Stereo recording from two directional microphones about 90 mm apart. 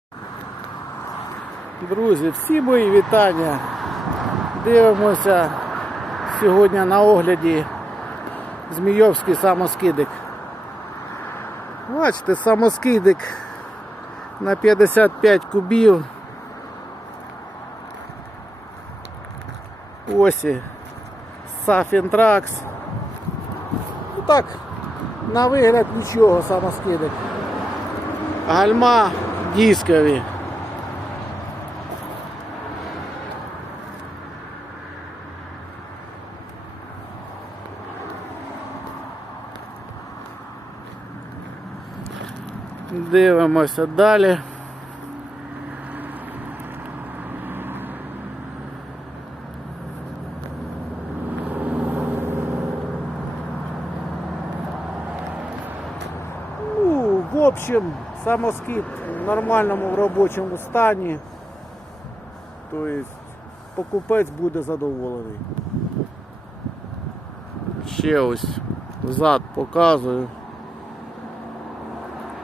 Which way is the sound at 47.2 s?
20° right (ahead or behind).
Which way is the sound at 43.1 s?
Centre (ahead or behind).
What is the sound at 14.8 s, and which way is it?
Speech, 20° left (ahead or behind).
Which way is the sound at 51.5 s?
20° right (ahead or behind).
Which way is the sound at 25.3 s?
40° left (ahead or behind).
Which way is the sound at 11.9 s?
15° left (ahead or behind).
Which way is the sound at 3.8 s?
Centre (ahead or behind).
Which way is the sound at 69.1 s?
10° left (ahead or behind).